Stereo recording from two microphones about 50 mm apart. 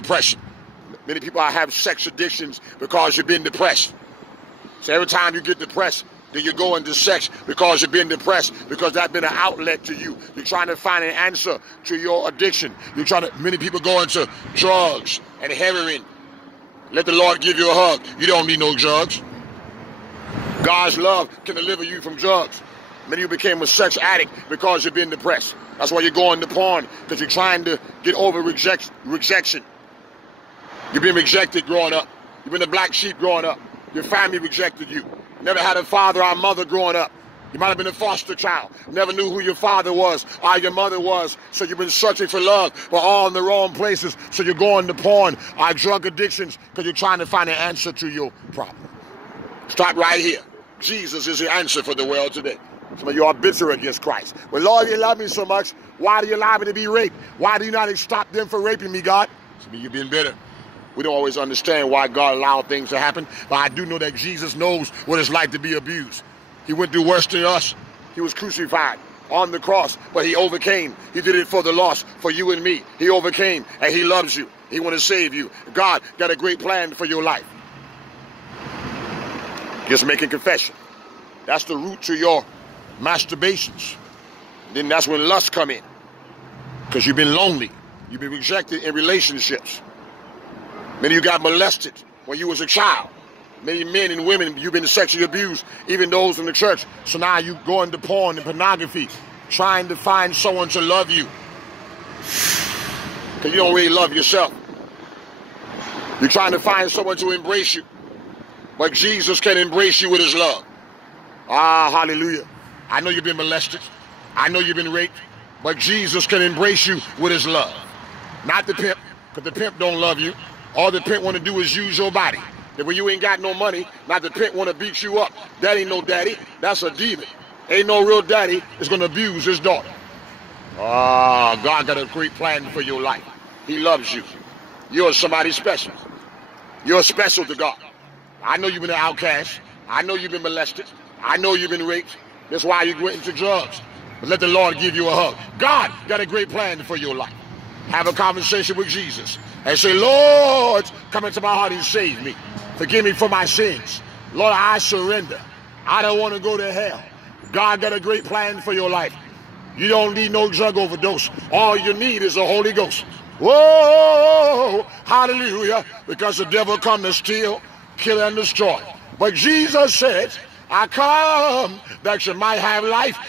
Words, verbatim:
Depression. Many people have sex addictions because you've been depressed. So every time you get depressed, then you go into sex because you've been depressed, because that's been an outlet to you. You're trying to find an answer to your addiction. You're trying to, many people go into drugs and heroin. Let the Lord give you a hug. You don't need no drugs. God's love can deliver you from drugs. Many of you became a sex addict because you've been depressed. That's why you're going to porn, because you're trying to get over reject, rejection. You've been rejected growing up. You've been a black sheep growing up. Your family rejected you. Never had a father or mother growing up. You might have been a foster child. Never knew who your father was or your mother was. So you've been searching for love, but all in the wrong places. So you're going to porn or drug addictions because you're trying to find an answer to your problem. Stop right here. Jesus is the answer for the world today. Some of you are bitter against Christ. Well, Lord, you love me so much. Why do you allow me to be raped? Why do you not stop them for raping me, God? Some of you being bitter. We don't always understand why God allowed things to happen, but I do know that Jesus knows what it's like to be abused. He went through worse than us. He was crucified on the cross, but he overcame. He did it for the lost, for you and me. He overcame, and he loves you. He wants to save you. God got a great plan for your life. Just making confession. That's the root to your masturbations. Then that's when lust come in, because you've been lonely. You've been rejected in relationships. Many of you got molested when you was a child. Many men and women, you've been sexually abused, even those in the church. So now you go into porn and pornography, trying to find someone to love you, because you don't really love yourself. You're trying to find someone to embrace you, but Jesus can embrace you with his love. Ah, hallelujah. I know you've been molested. I know you've been raped, but Jesus can embrace you with his love. Not the pimp, because the pimp don't love you. All the pimp want to do is use your body. That when you ain't got no money, not the pimp want to beat you up. That ain't no daddy. That's a demon. Ain't no real daddy is going to abuse his daughter. Ah, oh, God got a great plan for your life. He loves you. You're somebody special. You're special to God. I know you've been an outcast. I know you've been molested. I know you've been raped. That's why you went into drugs. But let the Lord give you a hug. God got a great plan for your life. Have a conversation with Jesus and say, Lord, come into my heart and save me. Forgive me for my sins. Lord, I surrender. I don't want to go to hell. God got a great plan for your life. You don't need no drug overdose. All you need is the Holy Ghost. Whoa, hallelujah. Because the devil come to steal, kill, and destroy. But Jesus said, I come that you might have life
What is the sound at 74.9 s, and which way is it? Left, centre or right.
Speech, left.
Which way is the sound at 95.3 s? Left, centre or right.
Left.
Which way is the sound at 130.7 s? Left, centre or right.
Left.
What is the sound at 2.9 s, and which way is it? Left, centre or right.
Speech, right.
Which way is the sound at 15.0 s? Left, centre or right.
Centre.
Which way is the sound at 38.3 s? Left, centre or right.
Left.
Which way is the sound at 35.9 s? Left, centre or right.
Left.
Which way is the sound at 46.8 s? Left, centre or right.
Left.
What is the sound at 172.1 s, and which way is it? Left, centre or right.
A man's voice, left.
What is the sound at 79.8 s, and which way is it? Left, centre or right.
Speech, left.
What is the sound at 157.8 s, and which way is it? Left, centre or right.
A man's voice, left.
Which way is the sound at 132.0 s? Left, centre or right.
Centre.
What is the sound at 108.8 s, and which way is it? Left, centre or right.
A man's voice, right.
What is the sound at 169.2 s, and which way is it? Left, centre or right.
A man's voice, left.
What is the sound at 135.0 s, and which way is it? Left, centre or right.
A man's voice, left.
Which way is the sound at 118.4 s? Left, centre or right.
Left.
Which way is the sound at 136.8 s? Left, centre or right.
Left.